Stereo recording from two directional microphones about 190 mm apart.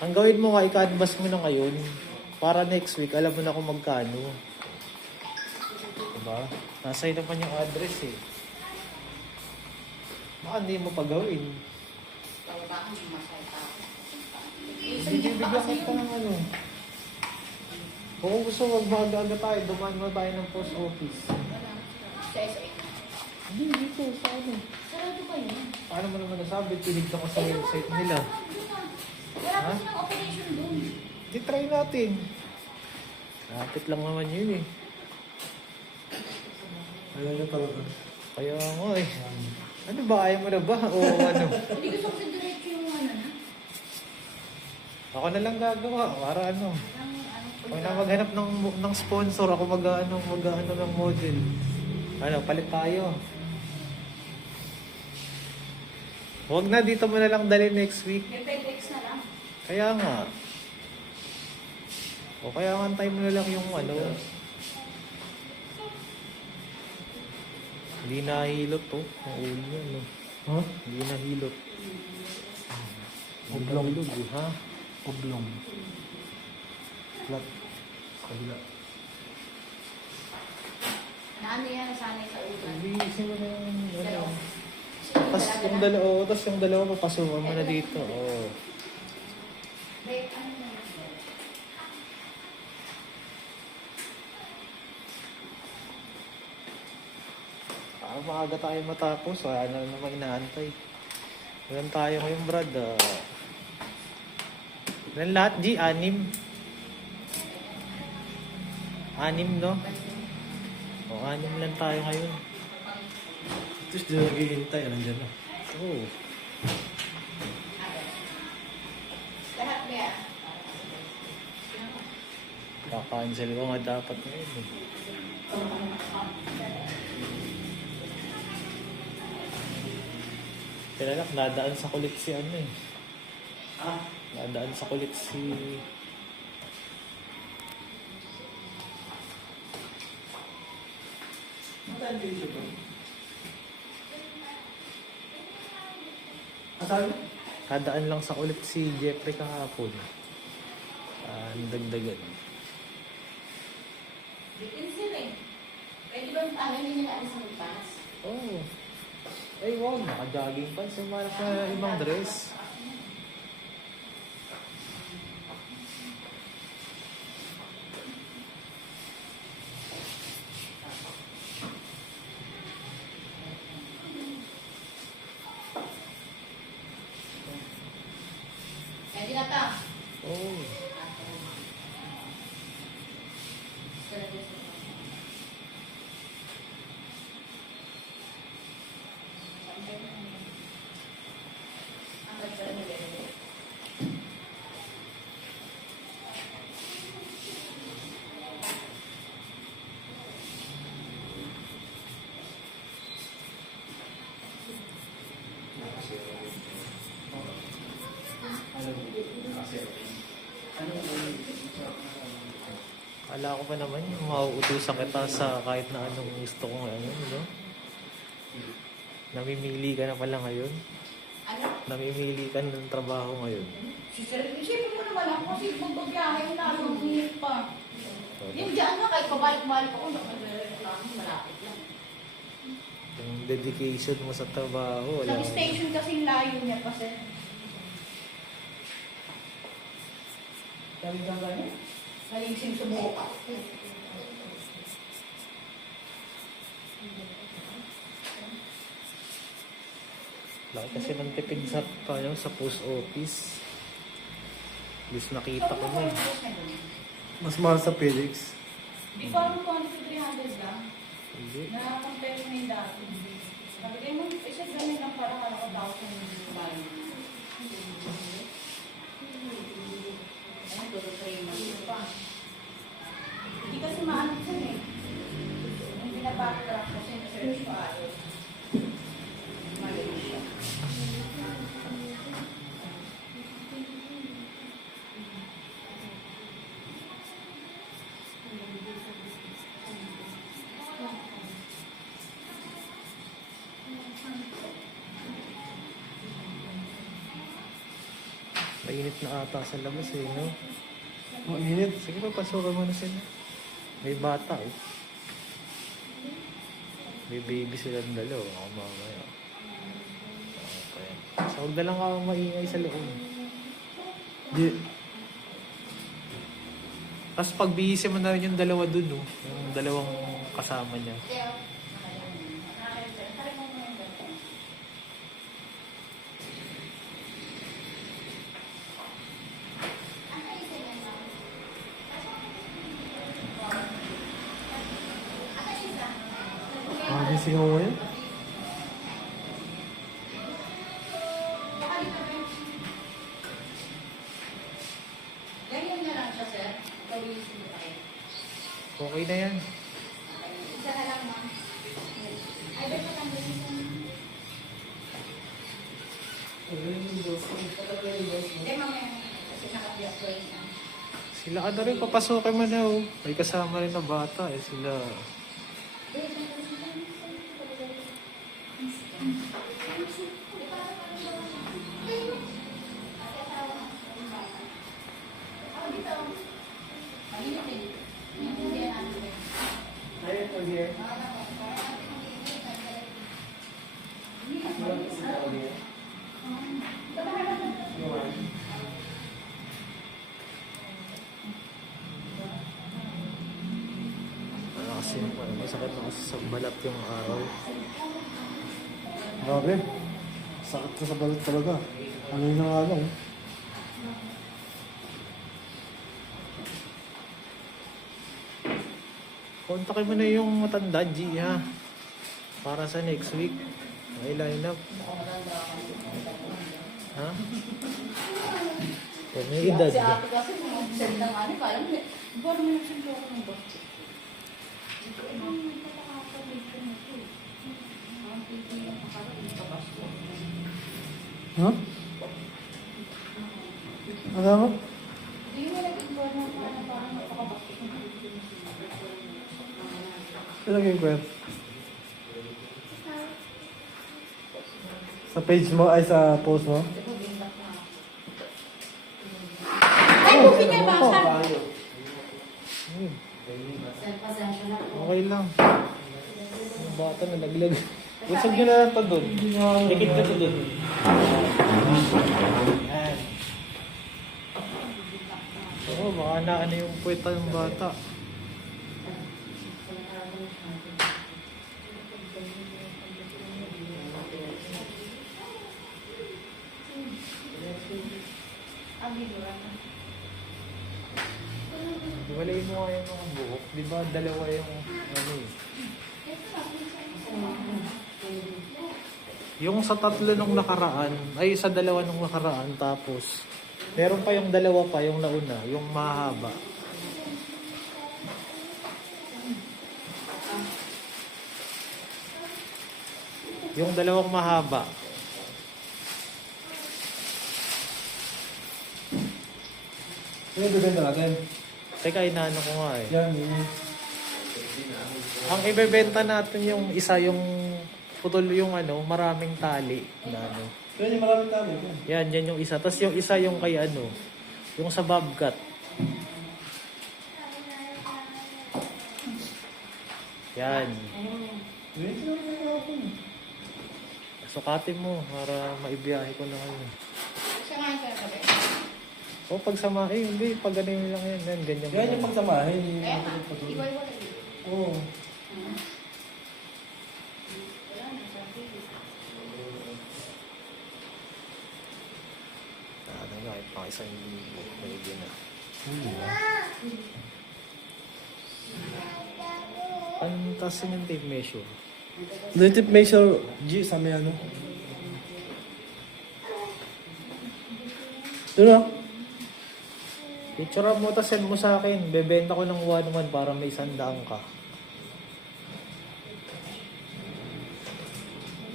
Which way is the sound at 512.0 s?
5° left (ahead or behind).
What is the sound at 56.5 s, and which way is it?
A man's voice, centre (ahead or behind).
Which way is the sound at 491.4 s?
5° left (ahead or behind).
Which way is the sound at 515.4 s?
Centre (ahead or behind).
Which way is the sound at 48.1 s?
Centre (ahead or behind).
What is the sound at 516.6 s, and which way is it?
Speech, 15° right (ahead or behind).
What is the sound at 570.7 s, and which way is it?
Speech, 25° left (ahead or behind).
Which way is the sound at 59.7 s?
5° left (ahead or behind).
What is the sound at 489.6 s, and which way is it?
A man's voice, 10° left (ahead or behind).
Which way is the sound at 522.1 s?
10° left (ahead or behind).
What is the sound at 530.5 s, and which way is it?
Speech, 10° left (ahead or behind).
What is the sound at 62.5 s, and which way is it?
A man's voice, centre (ahead or behind).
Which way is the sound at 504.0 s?
5° left (ahead or behind).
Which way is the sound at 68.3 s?
Centre (ahead or behind).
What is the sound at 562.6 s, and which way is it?
A man's voice, 65° right (ahead or behind).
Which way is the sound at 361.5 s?
5° right (ahead or behind).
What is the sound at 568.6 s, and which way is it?
Speech, 70° right (ahead or behind).